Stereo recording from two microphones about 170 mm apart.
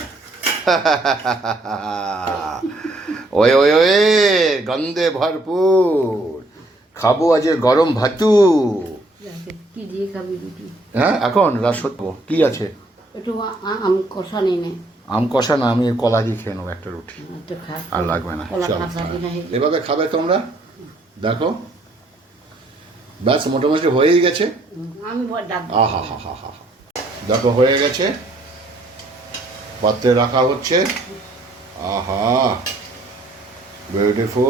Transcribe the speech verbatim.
Way way way গন্ধে ভরপুর। খাবো আজকে গরম ভাতু। কি দিয়ে খাবি রুটি? হ্যাঁ এখন রাত সত্যি কি আছে? একটু আম কষা নেই না? আম কষা না, আমি কলা দিয়ে খেয়ে নেবো একটা রুটি, আর লাগবে না। এভাবে খাবে তোমরা, দেখো ব্যাস মোটামুটি হয়েই গেছে। আহা হা হা হা, দেখো হয়ে গেছে, পাত্রে রাখা হচ্ছে। আহা বিউটিফুল।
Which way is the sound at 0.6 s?
Centre (ahead or behind).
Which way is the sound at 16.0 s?
15° left (ahead or behind).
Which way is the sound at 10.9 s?
5° right (ahead or behind).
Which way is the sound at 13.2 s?
25° left (ahead or behind).